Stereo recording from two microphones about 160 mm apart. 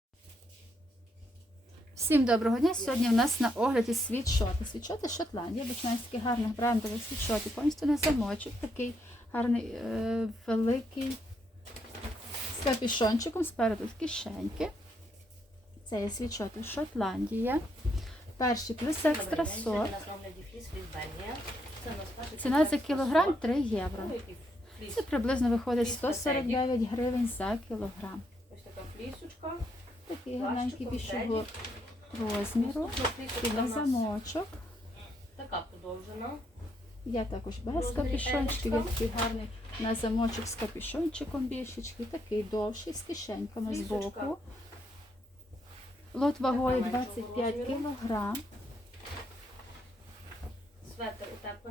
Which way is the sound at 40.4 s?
10° left (ahead or behind).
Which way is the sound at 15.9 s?
25° left (ahead or behind).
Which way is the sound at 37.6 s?
30° left (ahead or behind).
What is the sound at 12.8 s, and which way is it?
Speech, 25° left (ahead or behind).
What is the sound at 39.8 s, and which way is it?
Speech, 35° left (ahead or behind).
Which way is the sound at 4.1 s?
20° left (ahead or behind).